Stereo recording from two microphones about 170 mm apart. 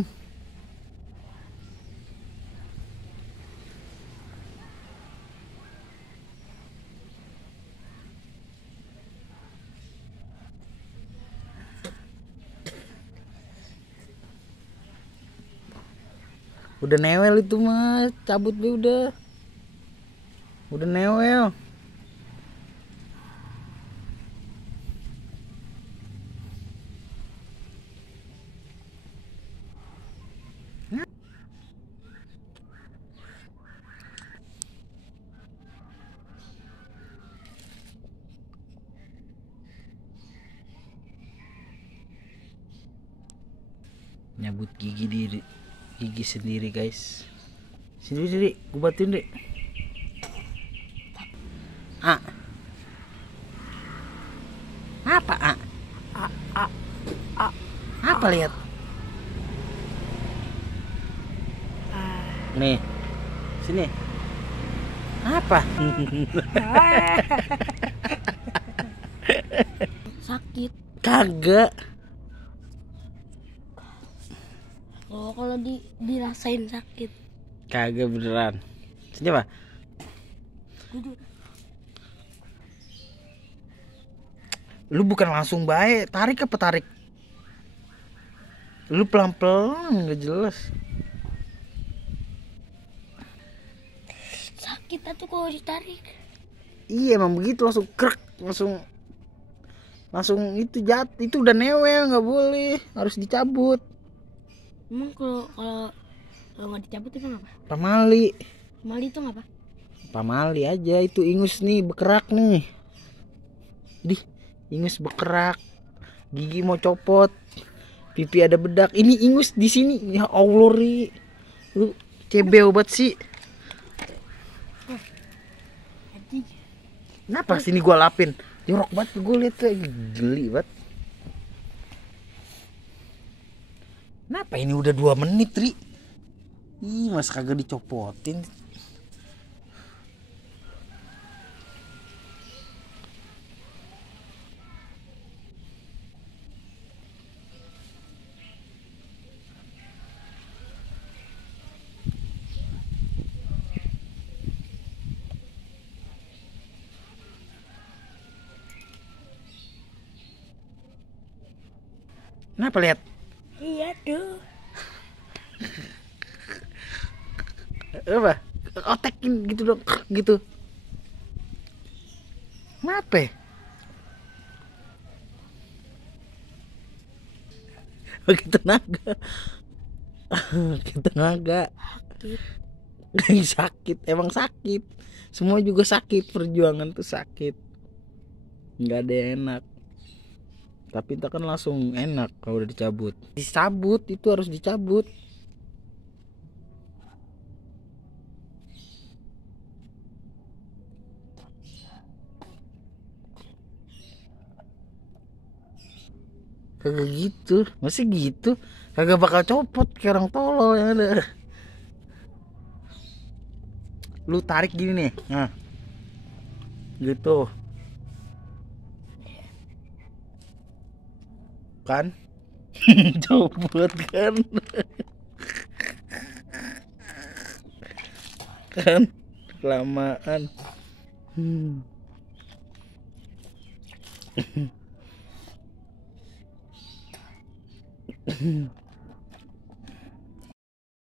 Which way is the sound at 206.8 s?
15° left (ahead or behind).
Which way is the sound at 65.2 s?
10° right (ahead or behind).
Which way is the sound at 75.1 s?
30° left (ahead or behind).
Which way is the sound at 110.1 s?
35° left (ahead or behind).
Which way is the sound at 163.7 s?
10° left (ahead or behind).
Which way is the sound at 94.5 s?
30° left (ahead or behind).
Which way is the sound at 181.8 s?
15° left (ahead or behind).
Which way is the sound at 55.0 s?
15° right (ahead or behind).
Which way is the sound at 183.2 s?
25° left (ahead or behind).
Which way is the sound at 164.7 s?
10° right (ahead or behind).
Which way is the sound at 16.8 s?
20° left (ahead or behind).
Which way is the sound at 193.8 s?
30° left (ahead or behind).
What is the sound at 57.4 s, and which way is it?
Duck, 20° left (ahead or behind).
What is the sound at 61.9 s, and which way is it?
Vehicle, 5° left (ahead or behind).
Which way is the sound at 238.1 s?
20° left (ahead or behind).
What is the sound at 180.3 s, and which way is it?
Speech, 20° left (ahead or behind).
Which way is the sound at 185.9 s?
30° left (ahead or behind).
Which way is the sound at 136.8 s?
10° left (ahead or behind).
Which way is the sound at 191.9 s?
20° left (ahead or behind).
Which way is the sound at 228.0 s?
30° left (ahead or behind).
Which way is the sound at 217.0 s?
10° left (ahead or behind).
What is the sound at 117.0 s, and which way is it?
Speech, 35° left (ahead or behind).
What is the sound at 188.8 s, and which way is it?
Speech, 25° left (ahead or behind).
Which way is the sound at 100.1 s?
15° left (ahead or behind).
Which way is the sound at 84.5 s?
10° left (ahead or behind).